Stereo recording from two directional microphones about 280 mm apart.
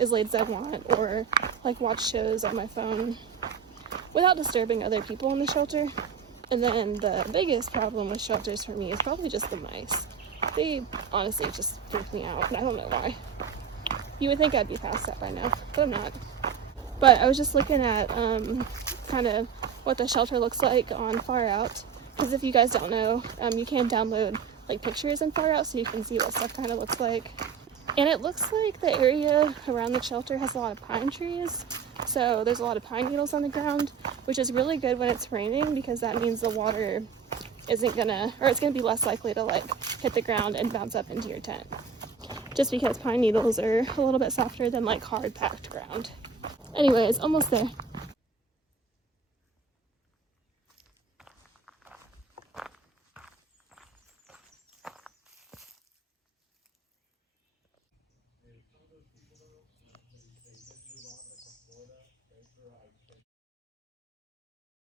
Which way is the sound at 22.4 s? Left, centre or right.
Centre.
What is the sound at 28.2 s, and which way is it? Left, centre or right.
Speech, centre.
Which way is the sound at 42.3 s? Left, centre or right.
Centre.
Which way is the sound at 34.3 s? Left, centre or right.
Centre.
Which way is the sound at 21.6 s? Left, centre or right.
Centre.